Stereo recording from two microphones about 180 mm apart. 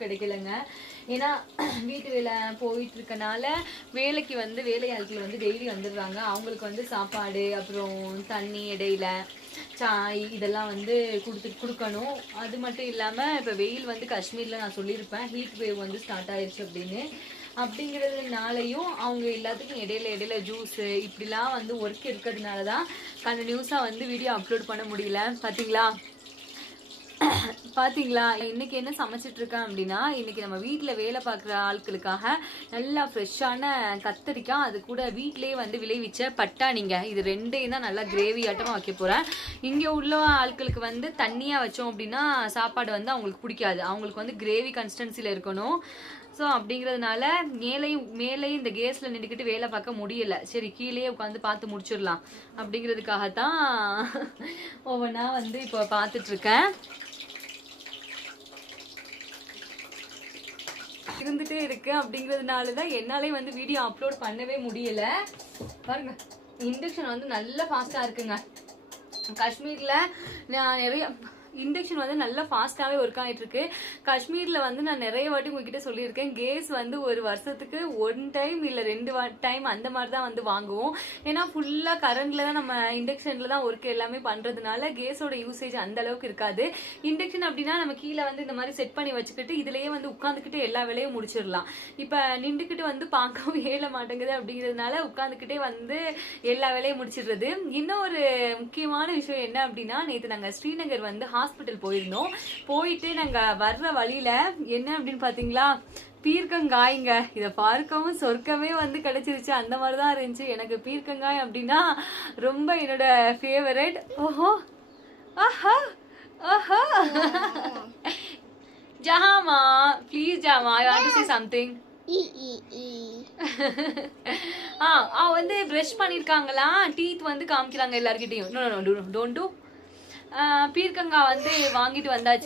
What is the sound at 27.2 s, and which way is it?
A woman's voice, 10° right (ahead or behind).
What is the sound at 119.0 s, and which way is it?
A woman's voice, centre (ahead or behind).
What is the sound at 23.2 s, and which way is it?
A woman's voice, 5° right (ahead or behind).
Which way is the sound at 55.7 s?
Centre (ahead or behind).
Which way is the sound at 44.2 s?
5° right (ahead or behind).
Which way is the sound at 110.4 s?
10° right (ahead or behind).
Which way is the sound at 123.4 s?
5° right (ahead or behind).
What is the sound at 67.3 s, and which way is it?
A woman's voice, 5° right (ahead or behind).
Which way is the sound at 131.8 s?
5° right (ahead or behind).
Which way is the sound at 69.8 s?
15° right (ahead or behind).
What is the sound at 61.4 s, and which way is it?
A woman's voice, 10° right (ahead or behind).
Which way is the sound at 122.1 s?
35° right (ahead or behind).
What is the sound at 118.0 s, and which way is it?
Throat clearing, 5° right (ahead or behind).